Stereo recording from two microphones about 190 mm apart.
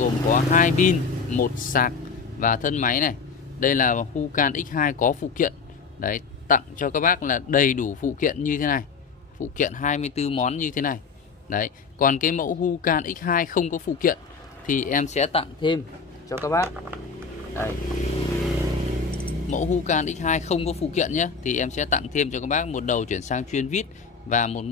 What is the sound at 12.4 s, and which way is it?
Speech, 45° left (ahead or behind).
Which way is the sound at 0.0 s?
40° left (ahead or behind).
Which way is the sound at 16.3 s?
20° left (ahead or behind).